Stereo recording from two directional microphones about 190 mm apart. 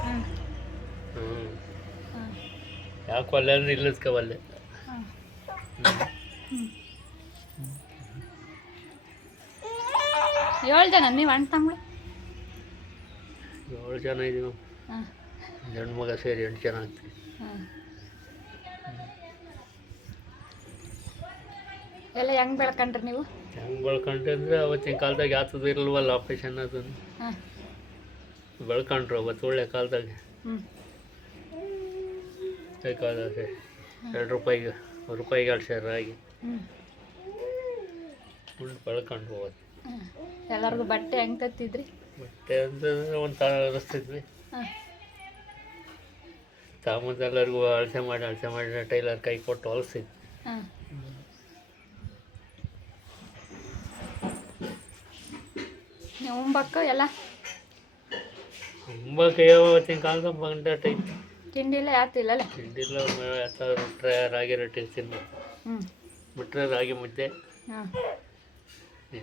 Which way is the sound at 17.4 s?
25° left (ahead or behind).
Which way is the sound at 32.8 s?
Centre (ahead or behind).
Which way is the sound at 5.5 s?
30° left (ahead or behind).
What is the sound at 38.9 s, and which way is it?
Speech, 5° right (ahead or behind).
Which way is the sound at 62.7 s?
5° left (ahead or behind).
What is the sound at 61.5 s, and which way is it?
Speech, 20° left (ahead or behind).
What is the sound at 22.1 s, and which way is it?
A woman's voice, 20° left (ahead or behind).